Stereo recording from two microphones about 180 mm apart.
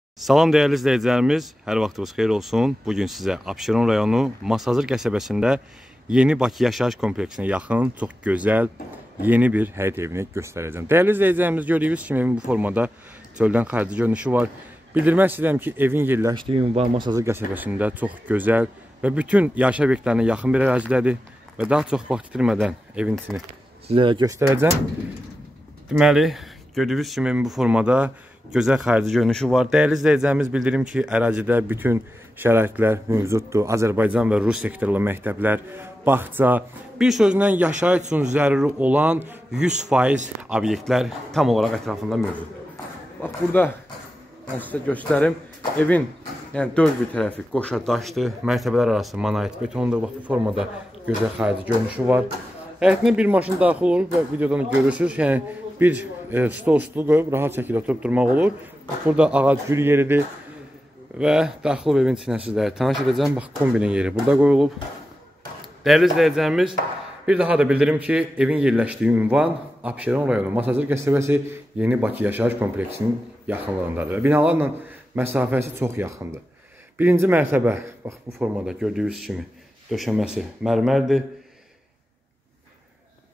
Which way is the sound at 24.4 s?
15° right (ahead or behind).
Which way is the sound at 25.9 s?
Centre (ahead or behind).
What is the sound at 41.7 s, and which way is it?
Speech, centre (ahead or behind).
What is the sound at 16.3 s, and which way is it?
Speech, 30° right (ahead or behind).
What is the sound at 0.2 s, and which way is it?
Speech, centre (ahead or behind).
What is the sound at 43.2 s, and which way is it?
Speech, 10° left (ahead or behind).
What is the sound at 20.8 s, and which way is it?
A man's voice, 5° right (ahead or behind).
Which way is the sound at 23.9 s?
25° right (ahead or behind).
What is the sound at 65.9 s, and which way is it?
A man's voice, centre (ahead or behind).